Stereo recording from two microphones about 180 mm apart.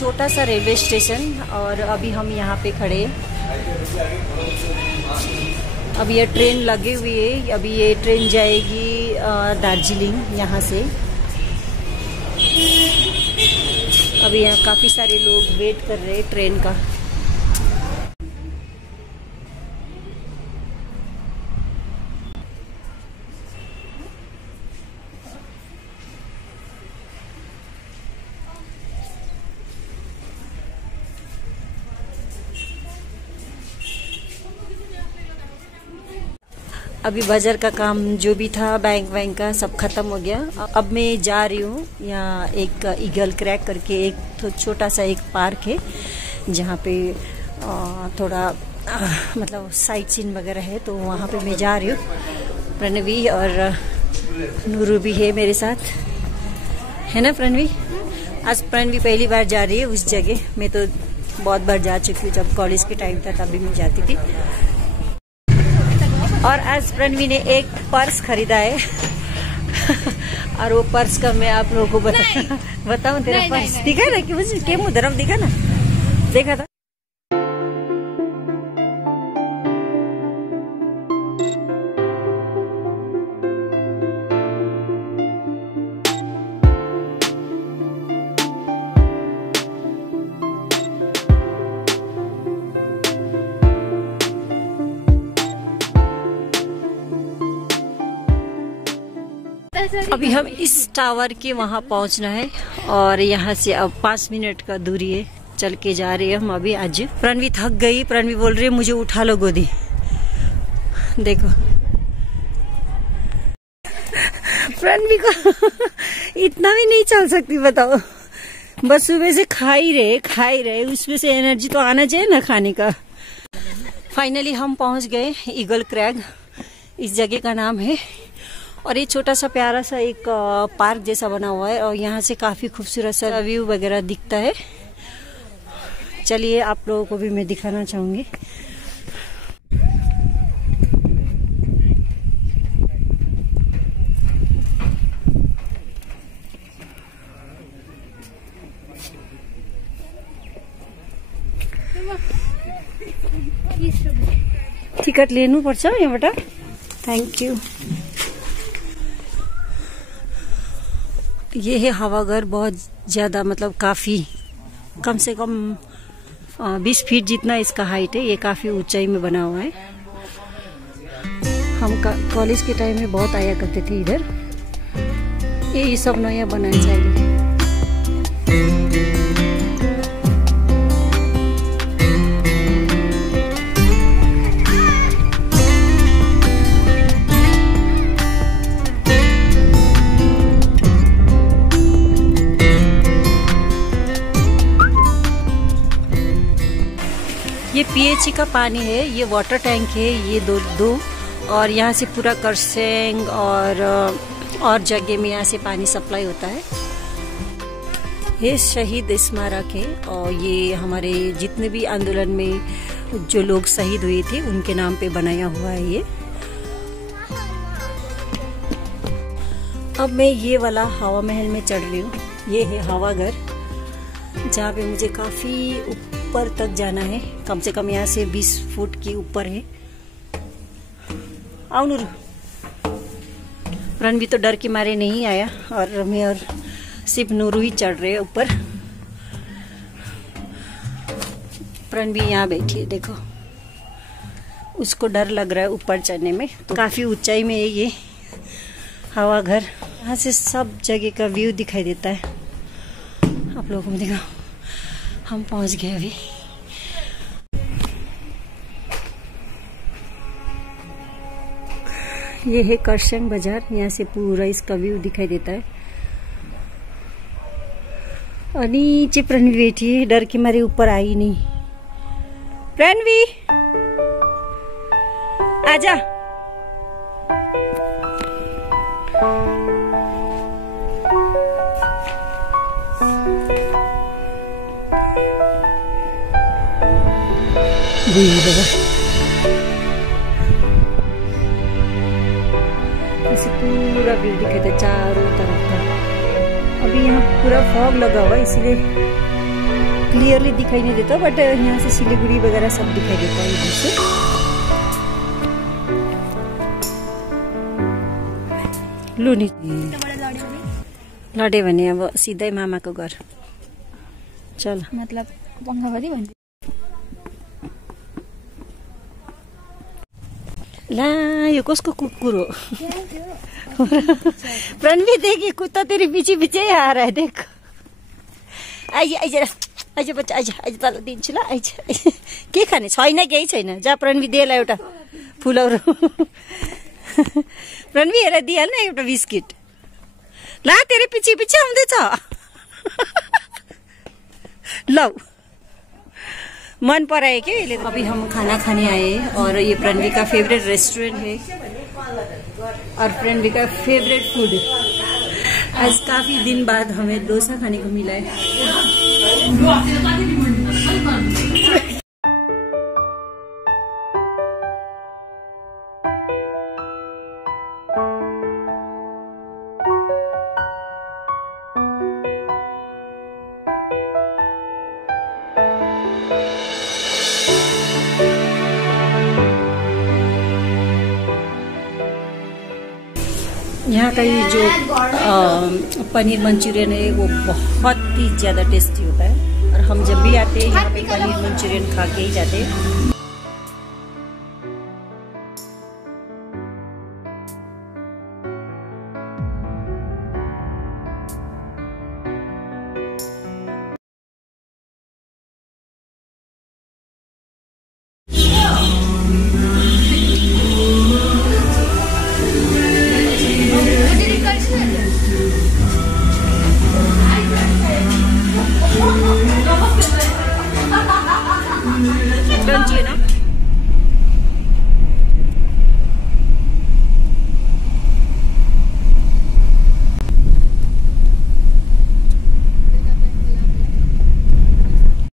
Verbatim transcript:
छोटा सा railway station और अभी हम यहाँ पे खड़े। अभी ये ट्रेन लगे हुई है। अभी ये ट्रेन जाएगी दार्जिलिंग यहाँ से। अभी यहाँ काफी सारे लोग वेट कर रहे हैं ट्रेन का। अभी बाजार का काम जो भी था बैंक वैंक का सब खत्म हो गया। अब मैं जा रही हूँ यहाँ एक ईगल क्रैक करके एक तो छोटा सा एक पार्क है जहाँ पे थोड़ा मतलब साइट सीन वगैरह है, तो वहाँ पे मैं जा रही हूँ। प्रणवी और नूरू भी है मेरे साथ, है ना प्रणवी? आज प्रणवी पहली बार जा रही है उस जगह। मैं तो बहुत बार जा चुकी हूँ, जब कॉलेज के टाइम था तभी मैं जाती थी। और आज प्रणवी ने एक पर्स खरीदा है और वो पर्स का मैं आप लोगों को बता बताऊं। तेरा पर्स दिखा ना कि मुझे के मुँह धर्म दिखा ना, देखा था। अभी हम इस टावर के वहाँ पहुँचना है और यहाँ से अब पाँच मिनट का दूरी है, चल के जा रहे हैं हम अभी। आज प्रणवी थक गई। प्रणवी बोल रही है मुझे उठा लो गोदी। देखो प्रणवी को इतना भी नहीं चल सकती, बताओ। बस सुबह से खा ही रहे खा ही रहे उसमें से एनर्जी तो आना चाहिए ना खाने का। फाइनली हम पहुँच गए ईगल क्रैग, इस जगह का नाम है। और ये छोटा सा प्यारा सा एक पार्क जैसा बना हुआ है और यहाँ से काफी खूबसूरत सा व्यू वगैरह दिखता है। चलिए आप लोगों को भी मैं दिखाना चाहूंगी। टिकट लेनु पर्छ यहाँबाट। Thank you. ये है हवाघर, बहुत ज्यादा मतलब काफी कम से कम बीस फीट जितना इसका हाइट है। ये काफी ऊंचाई में बना हुआ है। हम कॉलेज के टाइम में बहुत आया करते थे इधर। ये सब नया बनाना चाहिए। ये पीएचई का पानी है, ये वाटर टैंक है, ये दो दो और यहाँ से पूरा करसेंग और और जगह में यहाँ से पानी सप्लाई होता है। ये शहीद स्मारक है और ये हमारे जितने भी आंदोलन में जो लोग शहीद हुए थे उनके नाम पे बनाया हुआ है ये। अब मैं ये वाला हवा महल में चढ़ रही हूँ। ये है हवाघर जहाँ पे मुझे काफी ऊपर तक जाना है, कम से कम यहाँ से बीस फुट के ऊपर है। आउनु रणवीर तो डर के मारे नहीं आया और मैं और सिर्फ नूरू ही चढ़ रहे ऊपर। रणवीर यहाँ बैठी है, देखो उसको डर लग रहा है ऊपर चढ़ने में। तो काफी ऊंचाई में है ये हवा घर। यहाँ से सब जगह का व्यू दिखाई देता है। आप लोगों को दिखाओ, हम पहुंच गए अभी। ये है करशंग बाजार, यहाँ से पूरा इसका व्यू दिखाई देता है। और नीचे प्रणवी बैठी है, डर के मारे ऊपर आई नहीं। प्रणवी आजा। ऐसे पूरा व्यू दिखाई देता है चारों तरफ का। अभी यहाँ पूरा फॉग लगा हुआ इसलिए क्लियरली दिखाई नहीं देता, बट यहाँ से सिलीगुड़ी वगैरह सब दिखाई देता है इधर से। लुनी लडे भने अब सीधै मामाको घर। चल मतलब बंगावती भन्ने ला, यो कसको कुकुर हो? प्रणवी देखिए, कुत्ता तेरे पीछे पीछे आ रहा है, देख। आइज आइज आइज बच्चा आइज आइज तल दिन्छु ल। आइज के खाने? छैन, केही छैन। जा प्रणवी देला एउटा फुलौरो। प्रणवी हेर दिइहाल न एउटा बिस्किट। ला तेरे पछि पछि आउँदैछ। लौ मन पराए क्या? अभी हम खाना खाने आए और ये प्रणवी का फेवरेट रेस्टोरेंट है और प्रणवी का फेवरेट फूड। आज काफी दिन बाद हमें डोसा खाने को मिला है। यहाँ का ये जो आ, पनीर मंचूरियन है वो बहुत ही ज़्यादा टेस्टी होता है और हम जब भी आते हैं यहाँ पे पनीर मंचूरियन खा के ही जाते हैं।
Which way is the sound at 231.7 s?
5° right (ahead or behind).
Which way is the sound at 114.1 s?
15° right (ahead or behind).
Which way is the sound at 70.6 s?
Centre (ahead or behind).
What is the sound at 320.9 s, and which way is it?
A woman's voice, centre (ahead or behind).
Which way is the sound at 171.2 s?
Centre (ahead or behind).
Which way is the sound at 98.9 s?
Centre (ahead or behind).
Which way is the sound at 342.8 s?
5° right (ahead or behind).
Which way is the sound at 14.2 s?
15° left (ahead or behind).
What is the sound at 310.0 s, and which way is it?
Music, 80° right.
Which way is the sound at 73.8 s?
10° right (ahead or behind).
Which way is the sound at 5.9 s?
30° left (ahead or behind).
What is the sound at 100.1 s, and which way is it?
Speech, 5° left (ahead or behind).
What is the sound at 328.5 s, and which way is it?
A woman's voice, centre (ahead or behind).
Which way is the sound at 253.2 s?
10° left (ahead or behind).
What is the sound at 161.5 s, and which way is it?
A woman's voice, centre (ahead or behind).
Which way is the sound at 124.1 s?
5° left (ahead or behind).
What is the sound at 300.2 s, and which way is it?
Speech, 20° right (ahead or behind).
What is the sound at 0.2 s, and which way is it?
Speech, 5° left (ahead or behind).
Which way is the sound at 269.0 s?
5° right (ahead or behind).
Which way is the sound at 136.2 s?
5° right (ahead or behind).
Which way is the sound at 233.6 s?
5° left (ahead or behind).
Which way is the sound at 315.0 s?
50° right (ahead or behind).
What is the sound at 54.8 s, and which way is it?
A woman's voice, 5° right (ahead or behind).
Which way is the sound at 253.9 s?
Centre (ahead or behind).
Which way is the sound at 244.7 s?
10° right (ahead or behind).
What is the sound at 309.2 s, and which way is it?
Speech, 5° right (ahead or behind).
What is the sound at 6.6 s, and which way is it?
Speech, 15° left (ahead or behind).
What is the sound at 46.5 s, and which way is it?
A woman's voice, 5° right (ahead or behind).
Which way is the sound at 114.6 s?
15° right (ahead or behind).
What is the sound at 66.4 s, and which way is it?
A woman's voice, 5° right (ahead or behind).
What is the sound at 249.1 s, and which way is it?
Speech, 5° right (ahead or behind).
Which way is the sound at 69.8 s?
5° right (ahead or behind).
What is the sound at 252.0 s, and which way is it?
Speech, 5° left (ahead or behind).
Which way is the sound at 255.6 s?
5° right (ahead or behind).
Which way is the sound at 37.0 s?
Centre (ahead or behind).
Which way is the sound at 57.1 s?
20° right (ahead or behind).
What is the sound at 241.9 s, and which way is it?
A woman's voice, 15° right (ahead or behind).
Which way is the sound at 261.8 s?
10° right (ahead or behind).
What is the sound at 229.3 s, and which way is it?
Speech, centre (ahead or behind).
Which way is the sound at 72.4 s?
5° right (ahead or behind).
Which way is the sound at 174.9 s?
Centre (ahead or behind).